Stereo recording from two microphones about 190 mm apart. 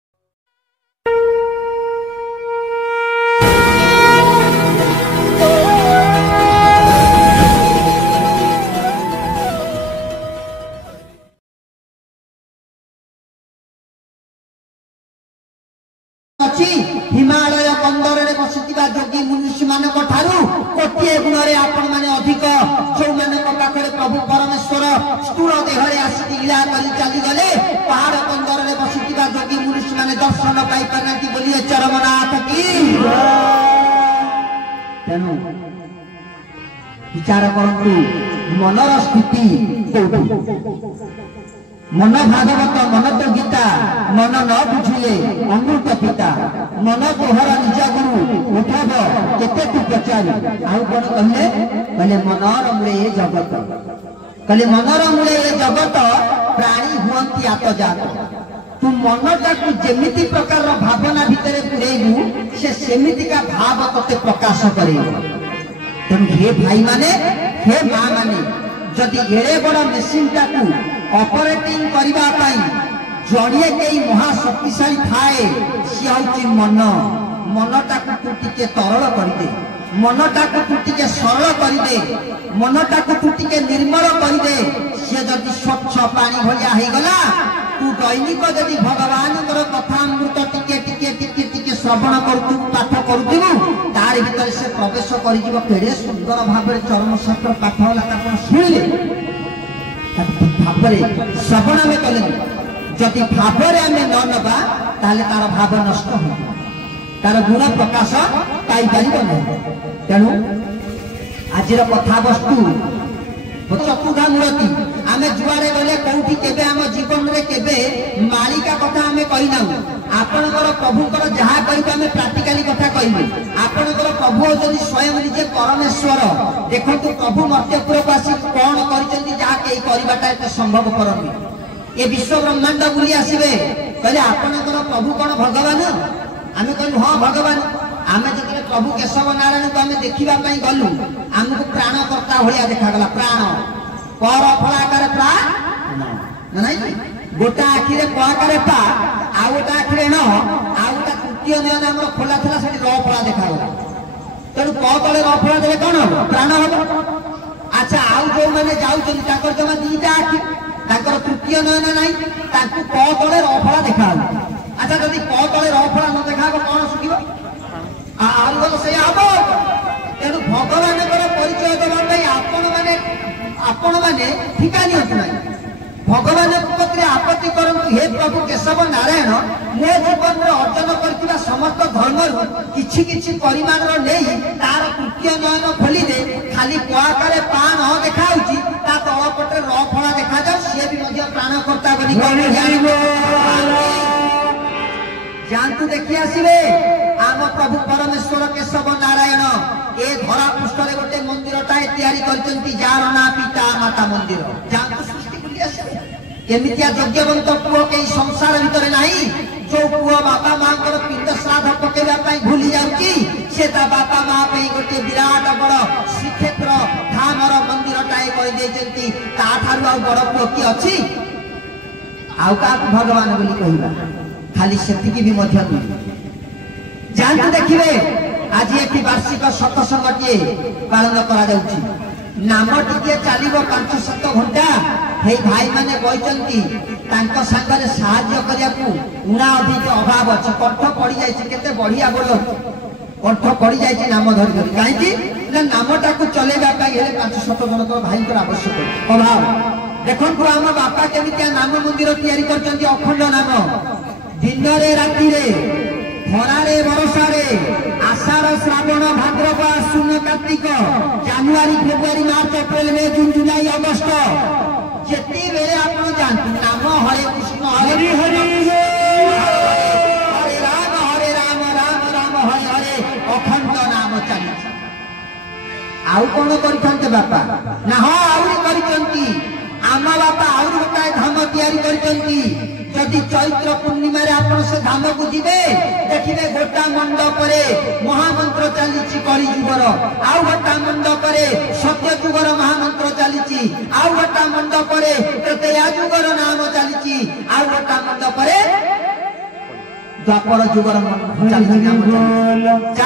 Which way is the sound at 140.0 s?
35° right (ahead or behind).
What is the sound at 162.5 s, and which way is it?
A man's voice, 40° right (ahead or behind).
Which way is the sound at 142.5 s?
40° right (ahead or behind).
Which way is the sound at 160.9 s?
35° right (ahead or behind).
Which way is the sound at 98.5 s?
35° right (ahead or behind).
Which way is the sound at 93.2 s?
35° right (ahead or behind).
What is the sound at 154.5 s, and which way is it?
A man's voice, 40° right (ahead or behind).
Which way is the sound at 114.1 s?
40° right (ahead or behind).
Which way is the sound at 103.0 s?
40° right (ahead or behind).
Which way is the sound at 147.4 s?
40° right (ahead or behind).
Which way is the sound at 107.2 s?
40° right (ahead or behind).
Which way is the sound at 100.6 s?
35° right (ahead or behind).